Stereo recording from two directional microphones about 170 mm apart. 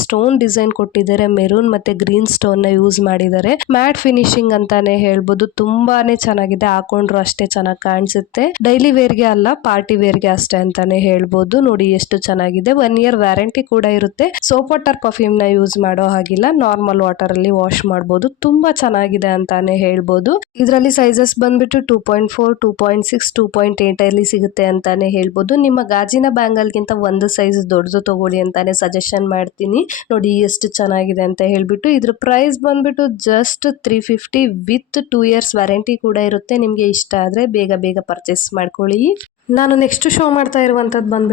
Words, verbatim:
Stone design ಕೊಟ್ಟಿದ್ದಾರೆ. Maroon ಮತ್ತೆ green stone ನ ಯೂಸ್ ಮಾಡಿದ್ದಾರೆ. ಮ್ಯಾಟ್ ಫಿನಿಶಿಂಗ್ ಅಂತಾನೆ ಹೇಳ್ಬೋದು. ತುಂಬಾನೇ ಚೆನ್ನಾಗಿದೆ. ಹಾಕೊಂಡ್ರು ಅಷ್ಟೇ ಚೆನ್ನಾಗಿ ಕಾಣಿಸುತ್ತೆ. ಡೈಲಿ ವೇರ್ ಗೆ ಅಲ್ಲ, ಪಾರ್ಟಿ ವೇರ್ ಗೆ ಅಷ್ಟೇ ಅಂತಾನೆ ಹೇಳ್ಬೋದು. ನೋಡಿ ಎಷ್ಟು ಚೆನ್ನಾಗಿದೆ. ಒನ್ ಇಯರ್ ವ್ಯಾರಂಟಿ ಕೂಡ ಇರುತ್ತೆ. ಸೋಪ್ ವಾಟರ್ ಪರ್ಫ್ಯೂಮ್ ನ ಯೂಸ್ ಮಾಡೋ ಹಾಗಿಲ್ಲ, ನಾರ್ಮಲ್ ವಾಟರ್ ಅಲ್ಲಿ ವಾಶ್ ಮಾಡಬಹುದು. ತುಂಬಾ ಚೆನ್ನಾಗಿದೆ ಅಂತಾನೆ ಹೇಳ್ಬೋದು. ಇದರಲ್ಲಿ ಸೈಜಸ್ ಬಂದ್ಬಿಟ್ಟು two point four, two point six, two point eight ಅಲ್ಲಿ ಸಿಗುತ್ತೆ ಅಂತಾನೆ ಹೇಳ್ಬೋದು. ನಿಮ್ಮ ಗಾಜಿನ ಬ್ಯಾಂಗಲ್ ಗಿಂತ ಒಂದು ಸೈಜ್ ದೊಡ್ಡದು ತಗೊಳ್ಳಿ ಅಂತಾನೆ ಸಜೆಷನ್ ಮಾಡ್ತೀನಿ. ನೋಡಿ ಎಷ್ಟು ಚೆನ್ನಾಗಿದೆ ಅಂತ ಹೇಳ್ಬಿಟ್ಟು. ಇದ್ರ ಪ್ರೈಸ್ ಬಂದ್ಬಿಟ್ಟು just three fifty with two years warranty ಕೂಡ ಇರುತ್ತೆ. ನಿಮ್ಗೆ ಇಷ್ಟ ಆದ್ರೆ ಬೇಗ ಬೇಗ ಪರ್ಚೇಸ್ ಮಾಡ್ಕೊಳ್ಳಿ. ನಾನು ನೆಕ್ಸ್ಟ್ ಶೋ ಮಾಡ್ತಾ ಇರುವಂತದ್ದು ಬಂದ್ಬಿಟ್ಟು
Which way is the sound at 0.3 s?
55° left (ahead or behind).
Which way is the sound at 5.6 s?
40° left (ahead or behind).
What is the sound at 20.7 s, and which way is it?
Speech, 55° left (ahead or behind).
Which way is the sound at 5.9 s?
55° left (ahead or behind).